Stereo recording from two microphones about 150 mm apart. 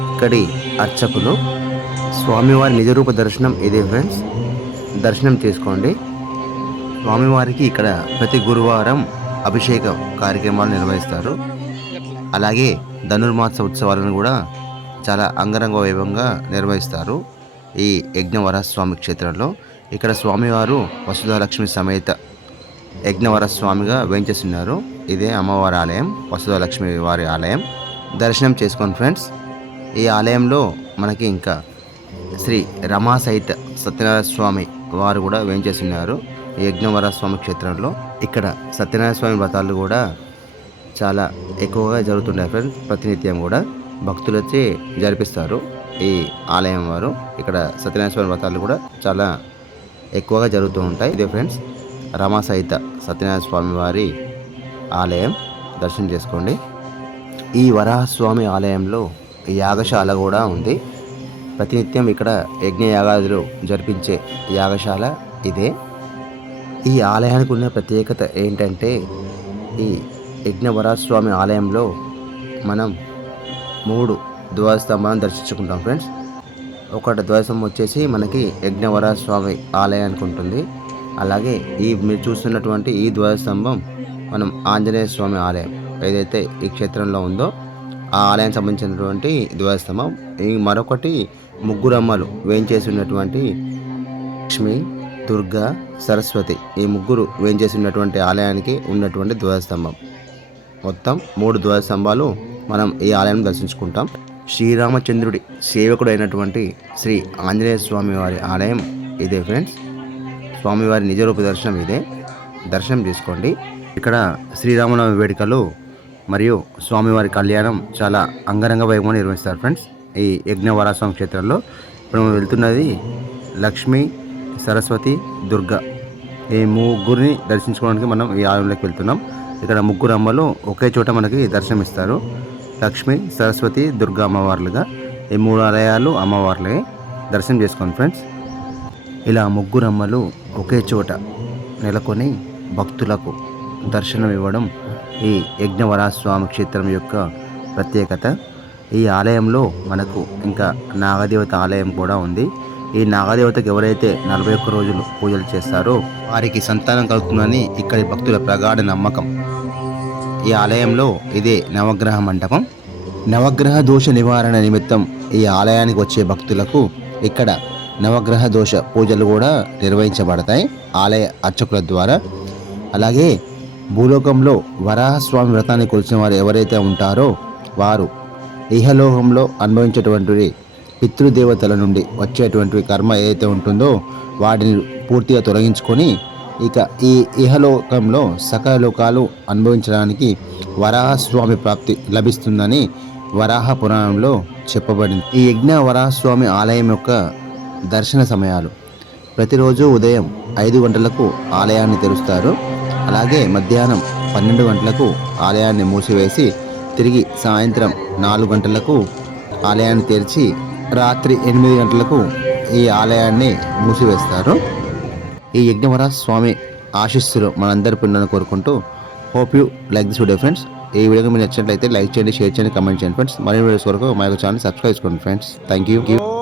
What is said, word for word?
ఇక్కడి అర్చకులు. స్వామివారి నిజరూప దర్శనం ఇదే ఫ్రెండ్స్, దర్శనం చేసుకోండి. స్వామివారికి ఇక్కడ ప్రతి గురువారం అభిషేక కార్యక్రమాలు నిర్వహిస్తారు. అలాగే ధనుర్మాస ఉత్సవాలను కూడా చాలా అంగరంగ వైభవంగా నిర్వహిస్తారు ఈ యజ్ఞవరస్వామి క్షేత్రంలో. ఇక్కడ స్వామివారు వసుధాలక్ష్మి సమేత యజ్ఞవరస్వామిగా వేంచేస్తున్నారు. ఇదే అమ్మవారి ఆలయం, వసుధాలక్ష్మి వారి ఆలయం. దర్శనం చేసుకోండి ఫ్రెండ్స్. ఈ ఆలయంలో మనకి ఇంకా శ్రీ రమా సహిత సత్యనారాయణ స్వామి వారు కూడా వేంచేస్తున్నారు ఈ యజ్ఞవరస్వామి క్షేత్రంలో. ఇక్కడ సత్యనారాయణ స్వామి వ్రతాలు కూడా చాలా ఎక్కువగా జరుగుతుంటాయి ఫ్రెండ్స్. ప్రతినిత్యం కూడా భక్తులు వచ్చి జరిపిస్తారు ఈ ఆలయం వారు. ఇక్కడ సత్యనారాయణ స్వామి వ్రతాలు కూడా చాలా ఎక్కువగా జరుగుతూ ఉంటాయి. ఇదే ఫ్రెండ్స్ రమా సహిత సత్యనారాయణ స్వామి వారి ఆలయం. దర్శనం చేసుకోండి. ఈ వరాహస్వామి ఆలయంలో యాగశాల కూడా ఉంది. ప్రతినిత్యం ఇక్కడ యజ్ఞ యాగాదులు జరిపించే యాగశాల ఇదే. ఈ ఆలయానికి ఉన్న ప్రత్యేకత ఏంటంటే ఈ యజ్ఞవరస్వామి ఆలయంలో మనం మూడు ధ్వజస్తంభాలను దర్శించుకుంటాం ఫ్రెండ్స్. ఒకటి ధ్వజస్తంభం వచ్చేసి మనకి యజ్ఞవరస్వామి ఆలయానికి ఉంటుంది. అలాగే ఈ మీరు చూస్తున్నటువంటి ఈ ధ్వజస్తంభం మనం ఆంజనేయ స్వామి ఆలయం ఏదైతే ఈ క్షేత్రంలో ఉందో ఆ ఆలయానికి సంబంధించినటువంటి ధ్వజస్తంభం. ఈ మరొకటి ముగ్గురమ్మలు వేంచేసి ఉన్నటువంటి లక్ష్మి, దుర్గా, సరస్వతి ఈ ముగ్గురు వేంచేసి ఉన్నటువంటి ఆలయానికి ఉన్నటువంటి ధ్వజస్తంభం. మొత్తం మూడు ధ్వజస్తంభాలు మనం ఈ ఆలయం దర్శించుకుంటాం. శ్రీరామచంద్రుడి సేవకుడు అయినటువంటి శ్రీ ఆంజనేయ స్వామి వారి ఆలయం ఇదే ఫ్రెండ్స్. స్వామివారి నిజరూప దర్శనం ఇదే. దర్శనం చేసుకోండి. ఇక్కడ శ్రీరామనవమి వేడుకలు మరియు స్వామివారి కళ్యాణం చాలా అంగరంగ వైభవంగా నిర్వహిస్తారు ఫ్రెండ్స్ ఈ యజ్ఞవరస్వామి క్షేత్రంలో. ఇప్పుడు మనం వెళ్తున్నది లక్ష్మి, సరస్వతి, దుర్గా ఈ ముగ్గురిని దర్శించుకోవడానికి మనం ఈ ఆలయంలోకి వెళ్తున్నాం. ఇక్కడ ముగ్గురు అమ్మలు ఒకే చోట మనకి దర్శనమిస్తారు. లక్ష్మి, సరస్వతి, దుర్గా అమ్మవార్లుగా ఈ మూడు ఆలయాలు అమ్మవార్లే. దర్శనం చేసుకోండి ఫ్రెండ్స్. ఇలా ముగ్గురు అమ్మలు ఒకే చోట నెలకొని భక్తులకు దర్శనం ఇవ్వడం ఈ యజ్ఞవరస్వామి క్షేత్రం యొక్క ప్రత్యేకత. ఈ ఆలయంలో మనకు ఇంకా నాగదేవత ఆలయం కూడా ఉంది. ఈ నాగదేవతకు ఎవరైతే నలభై ఒక్క రోజులు పూజలు చేస్తారో వారికి సంతానం కలుగుతుందని ఇక్కడి భక్తుల ప్రగాఢ నమ్మకం. ఈ ఆలయంలో ఇదే నవగ్రహ మంటపం. నవగ్రహ దోష నివారణ నిమిత్తం ఈ ఆలయానికి వచ్చే భక్తులకు ఇక్కడ నవగ్రహ దోష పూజలు కూడా నిర్వహించబడతాయి ఆలయ అర్చకుల ద్వారా. అలాగే భూలోకంలో వరాహస్వామి వ్రతాన్ని కొలిచిన వారు ఎవరైతే ఉంటారో వారు ఇహలోకంలో అనుభవించేటువంటి పితృదేవతల నుండి వచ్చేటువంటి కర్మ ఏదైతే ఉంటుందో వాటిని పూర్తిగా తొలగించుకొని ఇక ఈ ఇహలోకంలో సకల లోకాలు అనుభవించడానికి వరాహస్వామి ప్రాప్తి లభిస్తుందని వరాహ పురాణంలో చెప్పబడింది. ఈ యజ్ఞ వరాహస్వామి ఆలయం యొక్క దర్శన సమయాలు ప్రతిరోజు ఉదయం ఐదు గంటలకు ఆలయాన్ని తెరుస్తారు. అలాగే మధ్యాహ్నం పన్నెండు గంటలకు ఆలయాన్ని మూసివేసి తిరిగి సాయంత్రం నాలుగు గంటలకు ఆలయాన్ని తెరిచి రాత్రి ఎనిమిది గంటలకు ఈ ఆలయాన్ని మూసివేస్తారు. ఈ యజ్ఞవరస్వామి ఆశీస్సులు మనందరి పిల్లలను కోరుకుంటూ hope you like this video friends. ఈ వీడియోకి మీరు నచ్చినట్లయితే లైక్ చేయండి, షేర్ చేయండి, కమెంట్ చేయండి ఫ్రెండ్స్. మరిన్ని వీడియోస్ కొరకు మా యొక్క ఛానల్ సబ్స్క్రైబ్ చేసుకోండి ఫ్రెండ్స్. Thank you.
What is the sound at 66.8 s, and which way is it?
Speech, 15° right (ahead or behind).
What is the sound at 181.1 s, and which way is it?
Speech, 25° right (ahead or behind).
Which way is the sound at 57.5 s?
20° right (ahead or behind).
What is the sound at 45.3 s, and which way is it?
Speech, 10° right (ahead or behind).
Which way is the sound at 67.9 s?
15° right (ahead or behind).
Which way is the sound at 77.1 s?
15° right (ahead or behind).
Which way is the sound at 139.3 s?
15° right (ahead or behind).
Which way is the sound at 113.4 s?
15° right (ahead or behind).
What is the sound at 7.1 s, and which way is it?
Speech, 20° right (ahead or behind).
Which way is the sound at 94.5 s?
20° right (ahead or behind).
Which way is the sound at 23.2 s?
10° right (ahead or behind).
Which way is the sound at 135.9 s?
20° right (ahead or behind).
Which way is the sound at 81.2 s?
10° right (ahead or behind).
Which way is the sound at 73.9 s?
10° right (ahead or behind).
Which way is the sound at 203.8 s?
30° right (ahead or behind).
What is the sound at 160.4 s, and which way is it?
Speech, 25° right (ahead or behind).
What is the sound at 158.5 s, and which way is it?
Speech, 25° right (ahead or behind).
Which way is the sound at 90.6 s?
15° right (ahead or behind).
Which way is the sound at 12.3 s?
20° right (ahead or behind).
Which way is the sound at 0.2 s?
15° right (ahead or behind).